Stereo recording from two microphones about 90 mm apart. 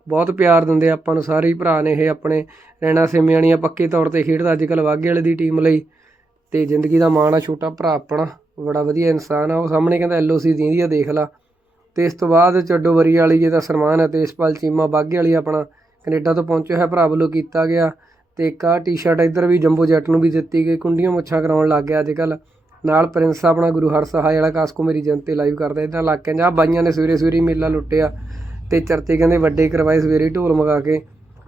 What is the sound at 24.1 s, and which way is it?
Speech, 30° right (ahead or behind).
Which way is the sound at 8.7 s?
35° right (ahead or behind).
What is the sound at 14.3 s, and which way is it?
Speech, 35° right (ahead or behind).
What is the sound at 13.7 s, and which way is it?
Speech, 20° right (ahead or behind).